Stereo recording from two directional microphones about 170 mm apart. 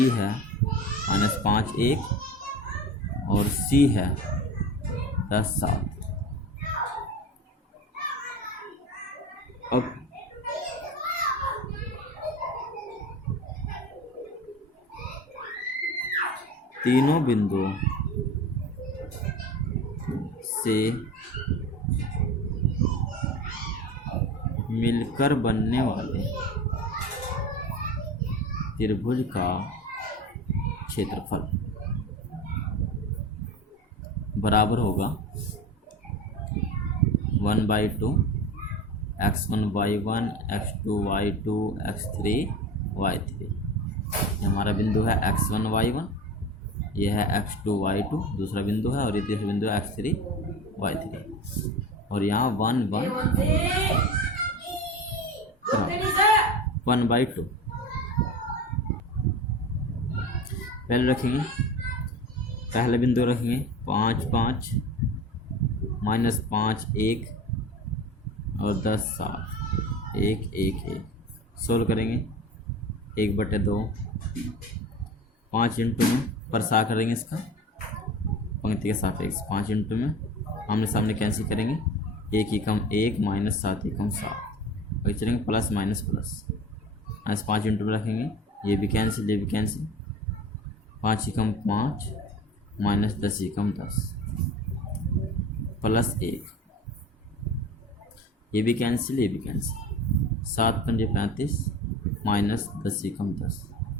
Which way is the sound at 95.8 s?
55° left (ahead or behind).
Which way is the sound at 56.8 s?
60° left (ahead or behind).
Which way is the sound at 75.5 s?
55° left (ahead or behind).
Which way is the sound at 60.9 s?
55° left (ahead or behind).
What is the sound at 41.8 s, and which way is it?
Speech, 55° left (ahead or behind).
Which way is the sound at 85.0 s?
55° left (ahead or behind).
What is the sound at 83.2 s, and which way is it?
Speech, 55° left (ahead or behind).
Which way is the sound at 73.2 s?
55° left (ahead or behind).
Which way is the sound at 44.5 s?
50° left (ahead or behind).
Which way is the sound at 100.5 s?
55° left (ahead or behind).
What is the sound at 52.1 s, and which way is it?
Speech, 55° left (ahead or behind).